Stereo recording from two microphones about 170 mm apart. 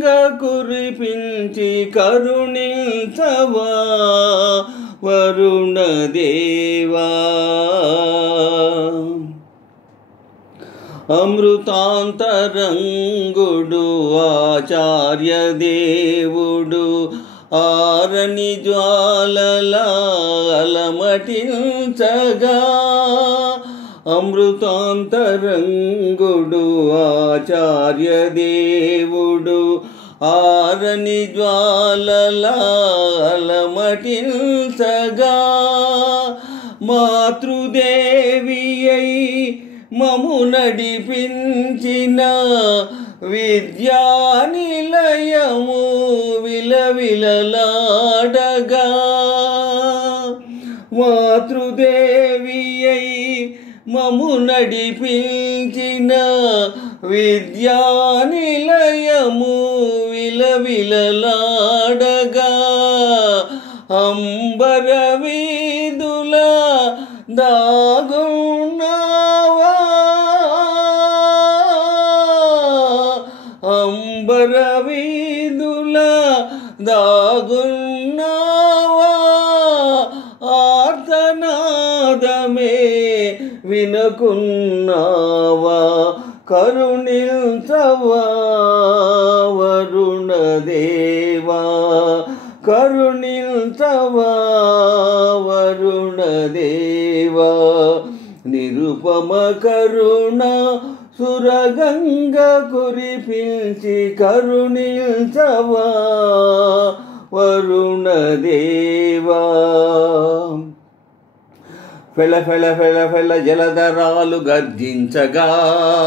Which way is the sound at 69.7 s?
35° left (ahead or behind).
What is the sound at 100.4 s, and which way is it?
Mantra, 60° left (ahead or behind).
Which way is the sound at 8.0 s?
50° left (ahead or behind).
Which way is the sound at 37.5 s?
60° left (ahead or behind).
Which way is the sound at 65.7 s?
35° left (ahead or behind).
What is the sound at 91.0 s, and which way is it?
Mantra, 30° left (ahead or behind).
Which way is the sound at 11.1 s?
55° left (ahead or behind).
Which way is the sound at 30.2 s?
40° left (ahead or behind).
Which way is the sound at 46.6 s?
35° left (ahead or behind).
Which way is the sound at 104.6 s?
35° left (ahead or behind).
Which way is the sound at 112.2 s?
45° left (ahead or behind).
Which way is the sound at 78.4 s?
35° left (ahead or behind).